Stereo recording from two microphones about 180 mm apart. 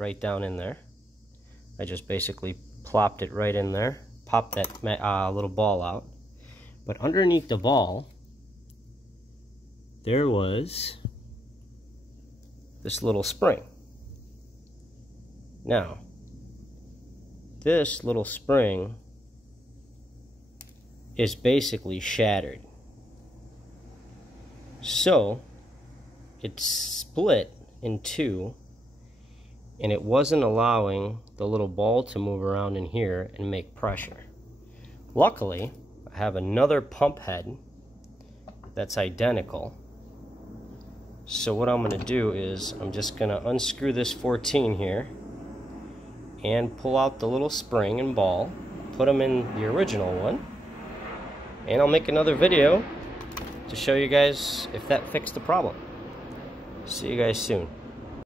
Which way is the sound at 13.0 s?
Centre (ahead or behind).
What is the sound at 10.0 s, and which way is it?
Speech, 30° left (ahead or behind).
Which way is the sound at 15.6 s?
5° left (ahead or behind).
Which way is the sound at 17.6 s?
5° left (ahead or behind).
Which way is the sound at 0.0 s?
5° left (ahead or behind).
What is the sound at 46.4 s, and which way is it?
Speech, 5° left (ahead or behind).